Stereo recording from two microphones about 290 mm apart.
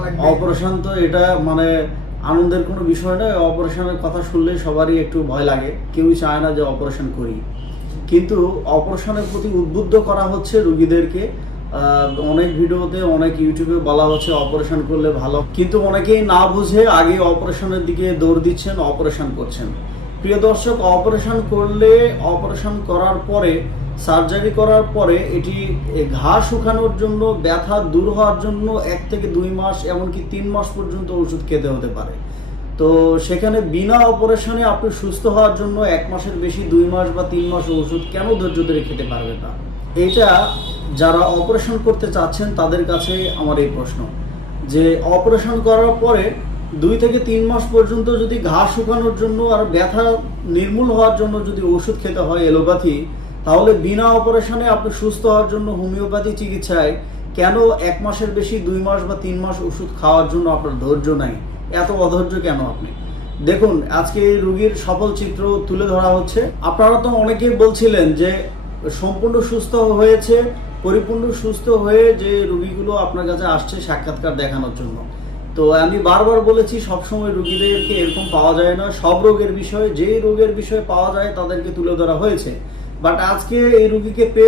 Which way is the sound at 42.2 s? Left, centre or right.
Centre.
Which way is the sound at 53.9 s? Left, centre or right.
Centre.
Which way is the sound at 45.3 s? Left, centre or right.
Centre.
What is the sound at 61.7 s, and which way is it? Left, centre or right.
Speech, centre.